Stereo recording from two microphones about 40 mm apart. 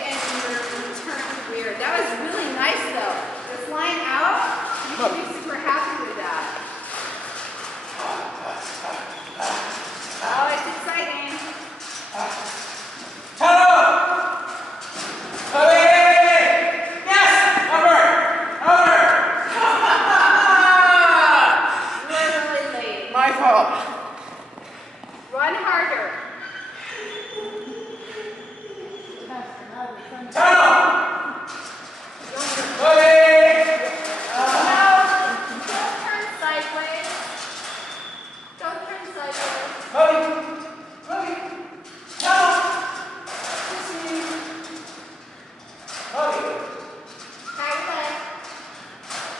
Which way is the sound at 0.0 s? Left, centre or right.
Centre.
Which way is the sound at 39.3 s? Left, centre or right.
Centre.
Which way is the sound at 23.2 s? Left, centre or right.
Centre.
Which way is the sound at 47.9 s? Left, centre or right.
Centre.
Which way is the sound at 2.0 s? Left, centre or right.
Left.